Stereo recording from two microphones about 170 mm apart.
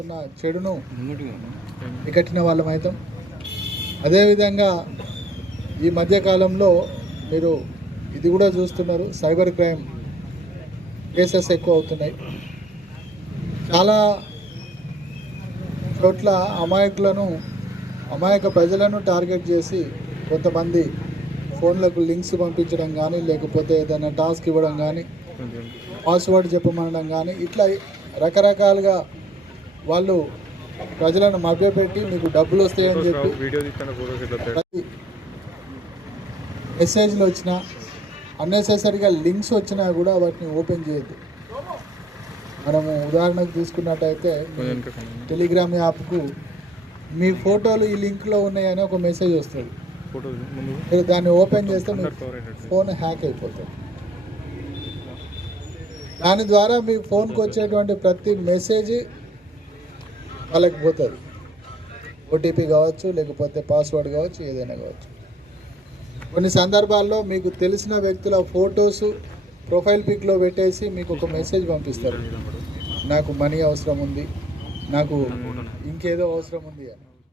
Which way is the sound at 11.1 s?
35° right (ahead or behind).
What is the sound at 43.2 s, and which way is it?
A man's voice, 35° right (ahead or behind).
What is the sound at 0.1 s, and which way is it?
Speech, 35° right (ahead or behind).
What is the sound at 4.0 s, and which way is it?
Speech, 35° right (ahead or behind).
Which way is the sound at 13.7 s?
35° right (ahead or behind).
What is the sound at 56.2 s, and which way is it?
A man's voice, 35° right (ahead or behind).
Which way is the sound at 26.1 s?
35° right (ahead or behind).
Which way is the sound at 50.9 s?
35° right (ahead or behind).